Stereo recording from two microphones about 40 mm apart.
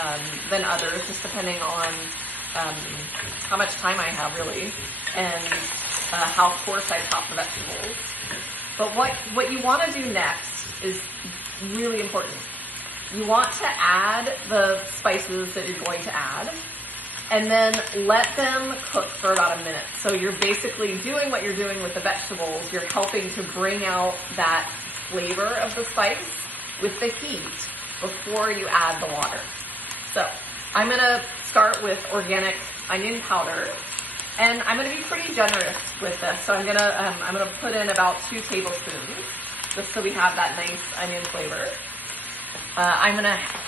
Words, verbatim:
um, than others, just depending on um, how much time I have, really, and uh, how coarse I chop the vegetables. But what, what you want to do next is really important. You want to add the spices that you're going to add, and then let them cook for about a minute. So you're basically doing what you're doing with the vegetables. You're helping to bring out that flavor of the spice with the heat before you add the water. So I'm gonna start with organic onion powder, and I'm gonna be pretty generous with this. So I'm gonna, um, I'm gonna put in about two tablespoons, just so we have that nice onion flavor. Uh, I'm gonna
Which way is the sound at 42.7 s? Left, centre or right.
Right.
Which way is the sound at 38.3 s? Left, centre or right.
Right.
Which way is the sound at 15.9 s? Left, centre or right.
Centre.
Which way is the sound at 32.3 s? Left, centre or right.
Right.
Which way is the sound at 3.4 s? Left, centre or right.
Right.